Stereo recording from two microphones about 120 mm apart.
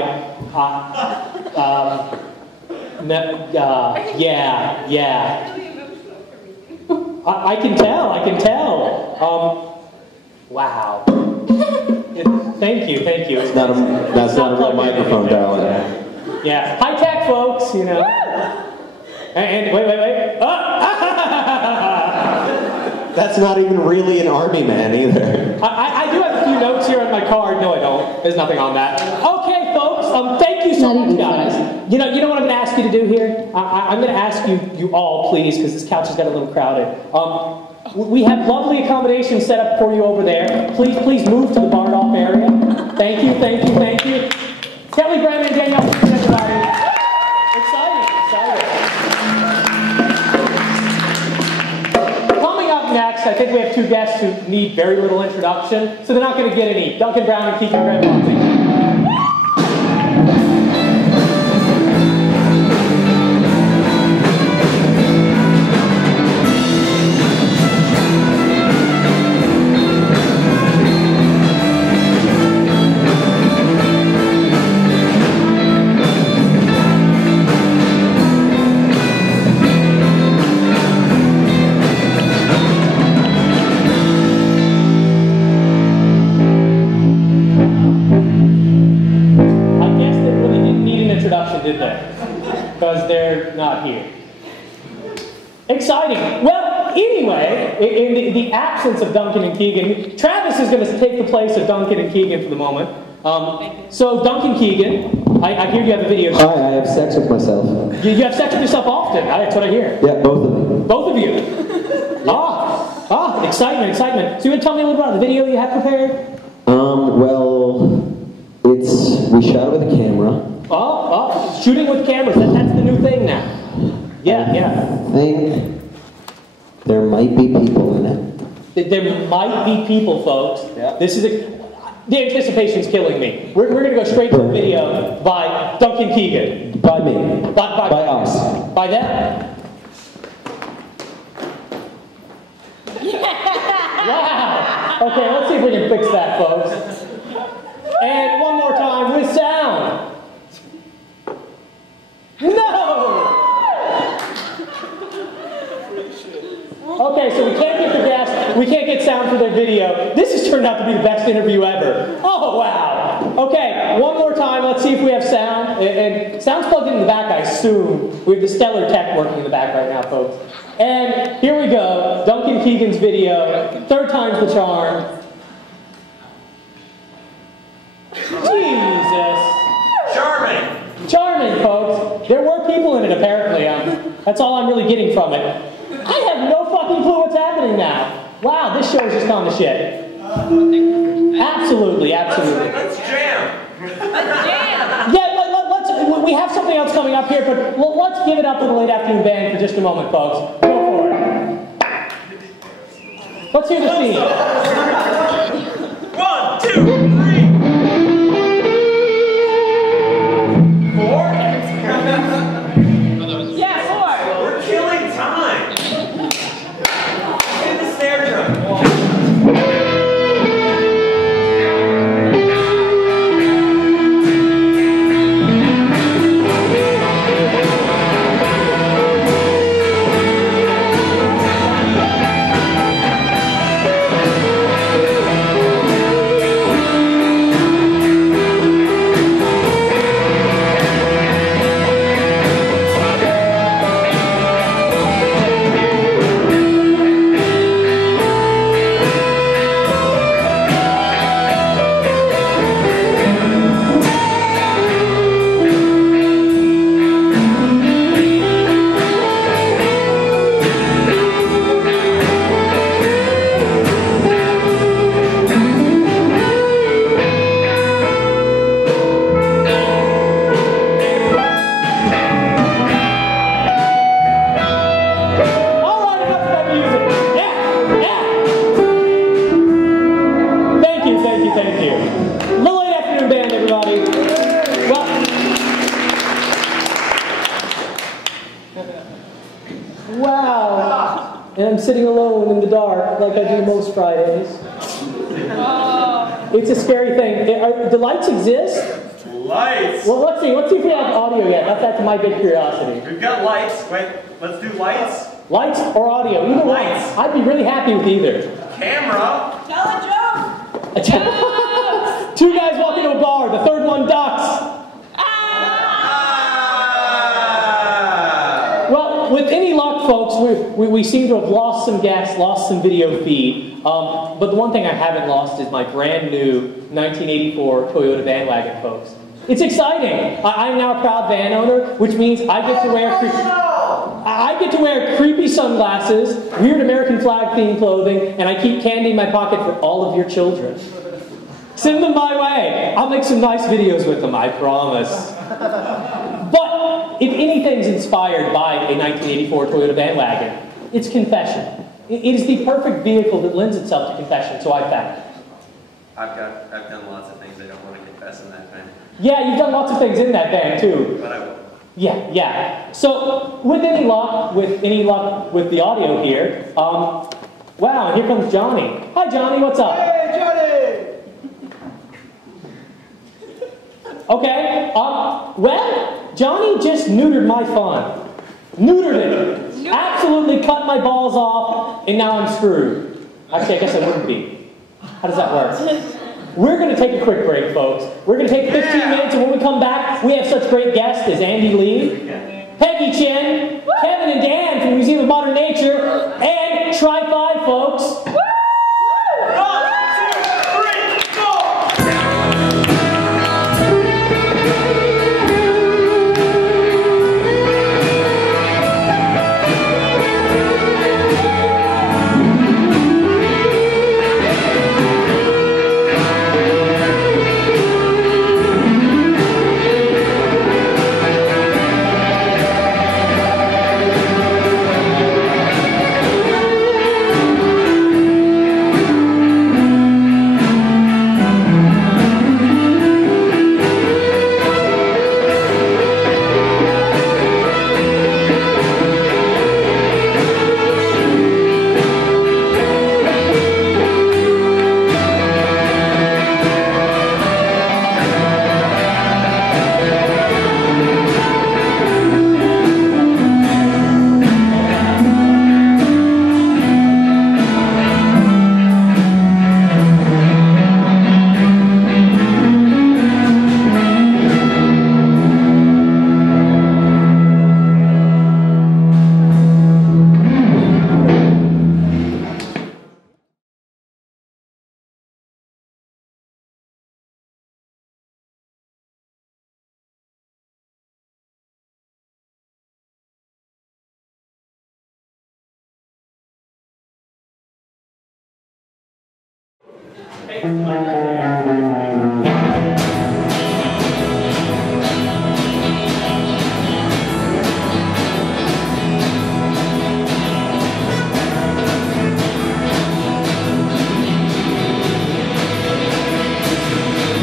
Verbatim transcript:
Uh, um, no, uh, yeah, yeah. I, I can tell, I can tell. Um, wow. Thank you, thank you. It's not a, that's not a real microphone, darling. Yeah. yeah, high tech, folks, you know. And, and wait, wait, wait. Oh! That's not even really an army man either. I, I, I do have a few notes here on my card. No, I don't. There's nothing on that. Okay, folks. Um, thank you so much, guys. You know, you know what I'm going to ask you to do here? I, I, I'm going to ask you, you all, please, because this couch has got a little crowded. Um, we have lovely accommodations set up for you over there. Please, please move to the barred off area. Thank you, thank you, thank you. Kelly, Brandon, and Danielle, everybody. Exciting, exciting. Coming up next, I think we have two guests who need very little introduction, so they're not going to get any. Duncan Brown and Keegan Graham. Because they're not here. Exciting. Well, anyway, in the, the absence of Duncan and Keegan, Travis is going to take the place of Duncan and Keegan for the moment. Um, so, Duncan Keegan, I, I hear you have a video. Hi, I have sex with myself. You, you have sex with yourself often? That's what I hear. Yeah, both of you. Both of you? Yeah. Ah, ah, excitement, excitement. So, you want to tell me a little bit about the video you have prepared? Um, well, it's, we shot it with a camera. Oh, oh, shooting with cameras, that, that's the new thing now. Yeah, yeah. I think there might be people in it. There might be people, folks. Yeah. This is a, the anticipation's killing me. We're, we're going to go straight to the video by Duncan Keegan. By me. By, by, by us. By them. Wow. Okay, let's see if we can fix that, folks. And one more time with sound. No! Okay, so we can't get the guests, we can't get sound for their video. This has turned out to be the best interview ever. Oh, wow. Okay, one more time, let's see if we have sound. And, and sound's plugged in the back, I assume. We have the stellar tech working in the back right now, folks. And here we go, Duncan Keegan's video. Third time's the charm. Jesus. Charming. Charming, folks. There were people in it, apparently. Um, that's all I'm really getting from it. I have no fucking clue what's happening now. Wow, this show's just gone to shit. Absolutely, absolutely. Let's, let's jam. Let's jam. Yeah, let, let, let's. We have something else coming up here, but let's give it up to the late afternoon band for just a moment, folks. Go for it. Let's hear the scene. One, two, three. Wow, and I'm sitting alone in the dark like I do most Fridays. It's a scary thing. Are, do lights exist? Lights! Well, let's see. Let's see if we have audio yet. That's, that's my big curiosity. We've got lights. Wait, let's do lights. Lights or audio? Either lights. One. I'd be really happy with either. Camera. Tell a joke. A joke. Two guys walking to a bar. The third one ducks. With any luck, folks, we, we, we seem to have lost some gas, lost some video feed. Um, but the one thing I haven't lost is my brand new nineteen eighty-four Toyota van wagon, folks. It's exciting. I, I'm now a proud van owner, which means I get to wear creepy, I get to wear creepy sunglasses, weird American flag themed clothing, and I keep candy in my pocket for all of your children. Send them my way. I'll make some nice videos with them, I promise. But if anything's inspired by a nineteen eighty-four Toyota van wagon, it's confession. It is the perfect vehicle that lends itself to confession, so I've found. I've got, I've done lots of things I don't want to confess in that van. Yeah, you've done lots of things in that van too. But I will. Yeah, yeah. So with any luck, with any luck with the audio here, um, wow, and here comes Johnny. Hi, Johnny. What's up? Hey, Johnny. Okay. Um. Well. Johnny just neutered my fun. Neutered it. Absolutely cut my balls off, and now I'm screwed. Actually, I guess I wouldn't be. How does that work? We're going to take a quick break, folks. We're going to take fifteen yeah. minutes, and when we come back, we have such great guests as Andy Lee, yeah. Peggy Chen, Woo! Kevin and Dan from the Museum of Modern Nature, and Try Five, folks. Woo!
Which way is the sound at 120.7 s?
40° left (ahead or behind).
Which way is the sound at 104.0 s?
40° left (ahead or behind).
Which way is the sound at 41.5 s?
30° left (ahead or behind).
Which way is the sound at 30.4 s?
40° left (ahead or behind).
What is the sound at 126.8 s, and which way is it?
A man's voice, 40° left (ahead or behind).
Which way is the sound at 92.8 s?
40° left (ahead or behind).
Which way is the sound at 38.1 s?
40° left (ahead or behind).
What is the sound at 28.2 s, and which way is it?
A man's voice, 40° left (ahead or behind).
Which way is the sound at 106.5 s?
35° left (ahead or behind).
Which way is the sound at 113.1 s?
40° left (ahead or behind).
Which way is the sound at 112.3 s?
40° left (ahead or behind).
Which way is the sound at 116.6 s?
40° left (ahead or behind).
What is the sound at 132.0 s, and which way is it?
A man's voice, 35° left (ahead or behind).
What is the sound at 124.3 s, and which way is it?
A man's voice, 35° left (ahead or behind).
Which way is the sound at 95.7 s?
50° left (ahead or behind).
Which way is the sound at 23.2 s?
40° left (ahead or behind).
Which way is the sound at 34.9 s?
40° left (ahead or behind).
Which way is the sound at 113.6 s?
40° left (ahead or behind).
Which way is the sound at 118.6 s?
35° left (ahead or behind).